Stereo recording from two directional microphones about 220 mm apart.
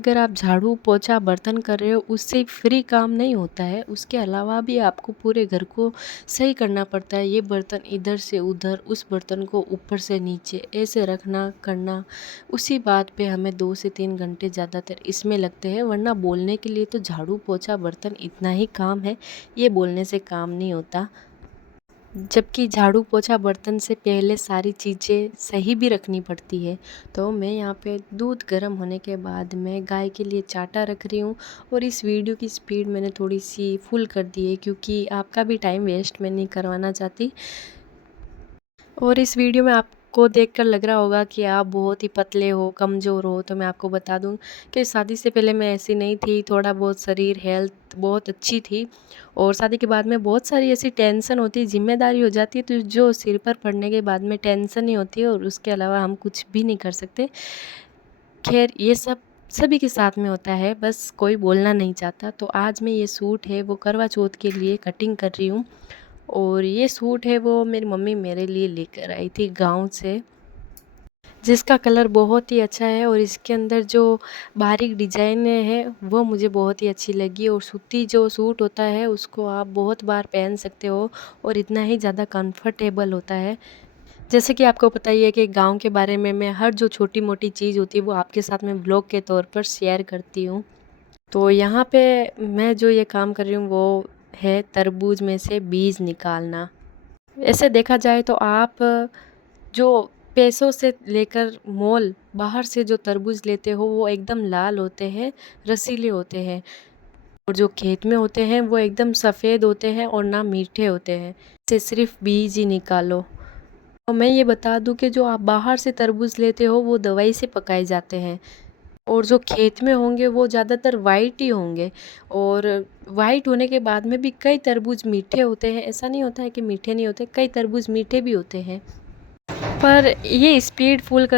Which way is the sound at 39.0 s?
40° left (ahead or behind).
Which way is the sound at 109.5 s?
30° left (ahead or behind).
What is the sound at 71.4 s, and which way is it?
Speech, 40° left (ahead or behind).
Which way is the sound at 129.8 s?
35° left (ahead or behind).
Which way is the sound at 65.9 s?
35° left (ahead or behind).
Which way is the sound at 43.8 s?
40° left (ahead or behind).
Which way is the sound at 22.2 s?
40° left (ahead or behind).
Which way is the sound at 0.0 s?
35° left (ahead or behind).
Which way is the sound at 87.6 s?
35° left (ahead or behind).